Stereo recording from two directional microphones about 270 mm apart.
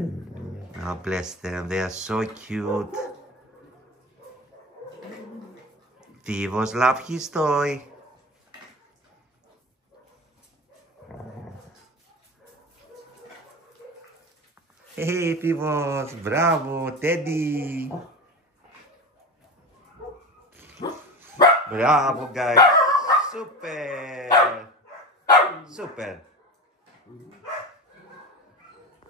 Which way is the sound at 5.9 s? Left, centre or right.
Centre.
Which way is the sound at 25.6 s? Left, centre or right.
Centre.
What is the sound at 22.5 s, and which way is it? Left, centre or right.
Dog, centre.